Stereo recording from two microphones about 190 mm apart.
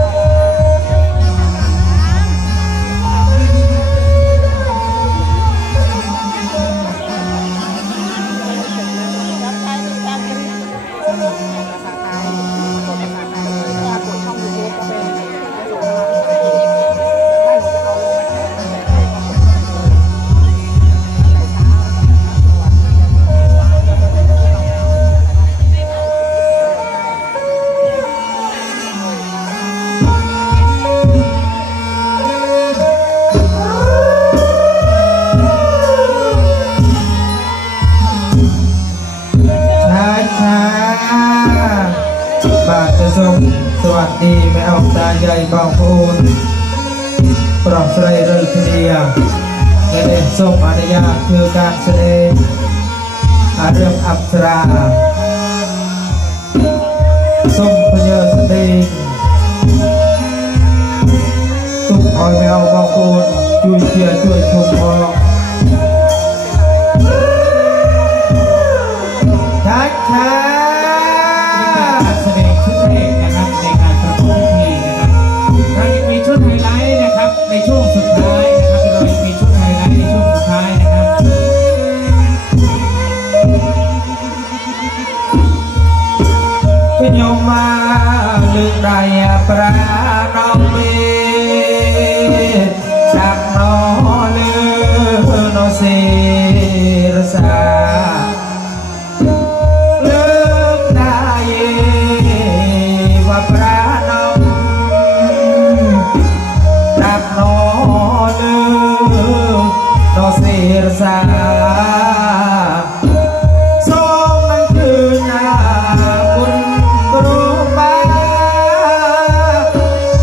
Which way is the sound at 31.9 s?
15° right (ahead or behind).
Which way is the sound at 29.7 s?
15° right (ahead or behind).